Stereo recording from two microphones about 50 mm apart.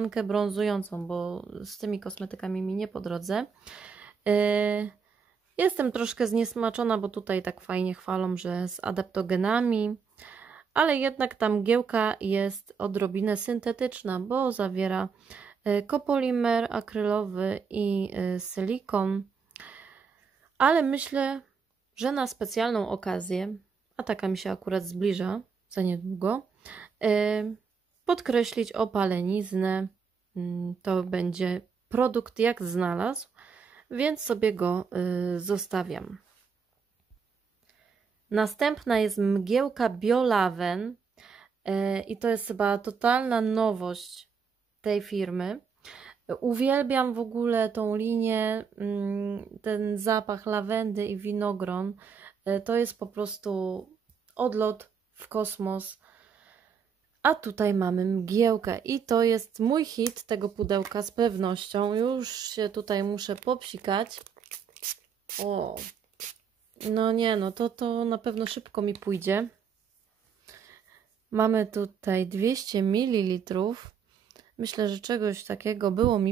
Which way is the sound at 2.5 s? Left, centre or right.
Centre.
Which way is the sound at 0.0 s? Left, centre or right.
Centre.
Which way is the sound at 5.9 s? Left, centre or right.
Centre.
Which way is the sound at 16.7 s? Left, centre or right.
Right.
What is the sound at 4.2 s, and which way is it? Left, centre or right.
A woman's voice, right.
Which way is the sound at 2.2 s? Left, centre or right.
Left.